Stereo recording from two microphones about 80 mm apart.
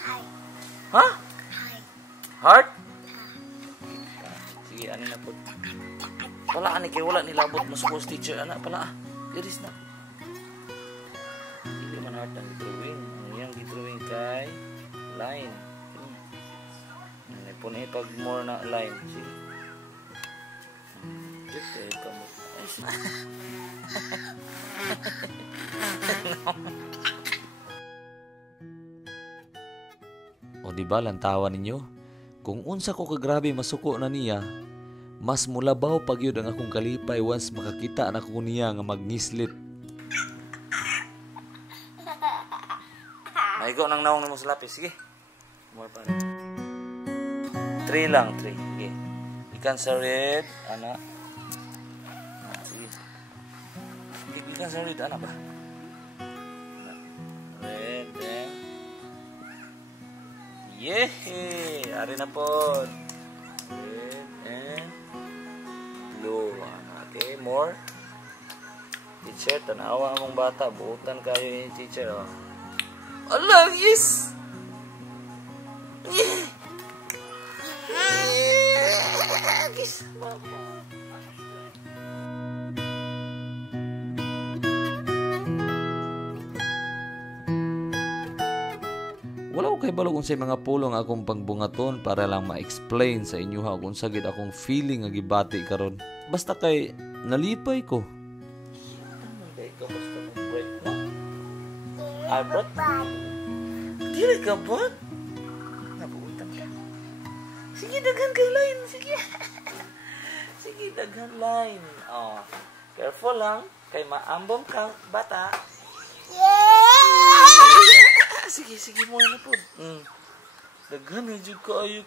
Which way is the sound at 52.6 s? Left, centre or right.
Right.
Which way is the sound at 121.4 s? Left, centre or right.
Right.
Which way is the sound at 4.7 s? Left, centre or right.
Right.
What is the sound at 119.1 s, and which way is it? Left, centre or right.
Speech, right.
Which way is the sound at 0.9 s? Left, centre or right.
Right.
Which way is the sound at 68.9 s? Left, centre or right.
Centre.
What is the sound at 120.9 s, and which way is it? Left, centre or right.
Speech, centre.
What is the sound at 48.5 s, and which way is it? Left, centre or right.
Music, centre.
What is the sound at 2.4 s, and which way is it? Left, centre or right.
Speech, right.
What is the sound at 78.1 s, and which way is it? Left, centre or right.
Baby cry, right.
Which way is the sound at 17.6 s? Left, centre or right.
Right.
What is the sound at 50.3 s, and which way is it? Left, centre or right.
Music, right.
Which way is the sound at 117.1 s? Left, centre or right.
Right.